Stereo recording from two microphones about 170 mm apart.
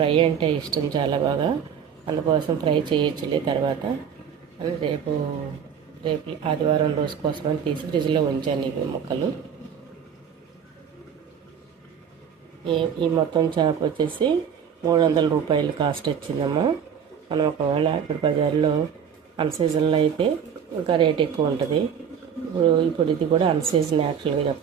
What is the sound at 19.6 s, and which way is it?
Speech, 30° right (ahead or behind).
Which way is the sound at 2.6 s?
30° right (ahead or behind).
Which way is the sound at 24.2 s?
30° right (ahead or behind).